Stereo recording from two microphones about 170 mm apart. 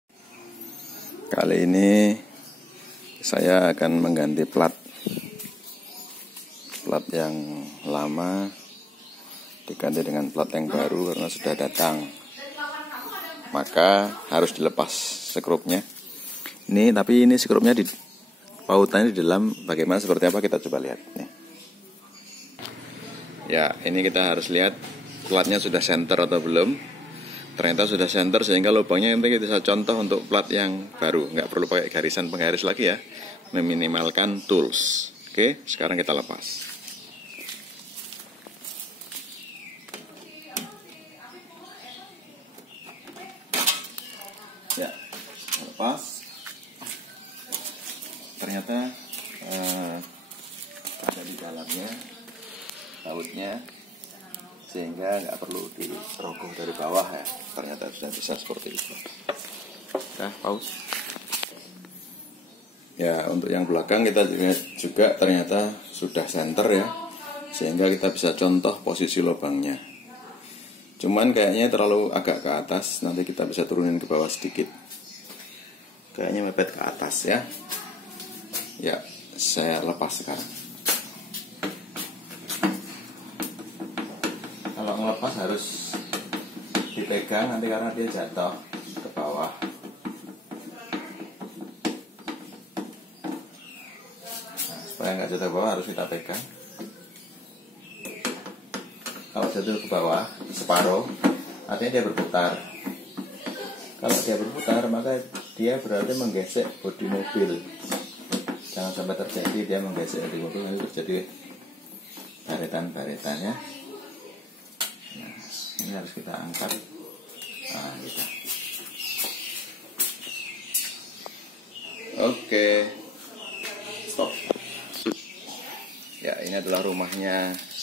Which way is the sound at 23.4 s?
40° right (ahead or behind).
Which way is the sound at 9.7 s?
5° left (ahead or behind).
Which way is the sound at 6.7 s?
5° left (ahead or behind).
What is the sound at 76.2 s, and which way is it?
Speech, 45° left (ahead or behind).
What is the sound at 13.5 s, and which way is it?
A man's voice, 5° right (ahead or behind).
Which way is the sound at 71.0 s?
35° left (ahead or behind).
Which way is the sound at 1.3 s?
5° left (ahead or behind).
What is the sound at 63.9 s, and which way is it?
Speech, 45° left (ahead or behind).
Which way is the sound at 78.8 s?
50° left (ahead or behind).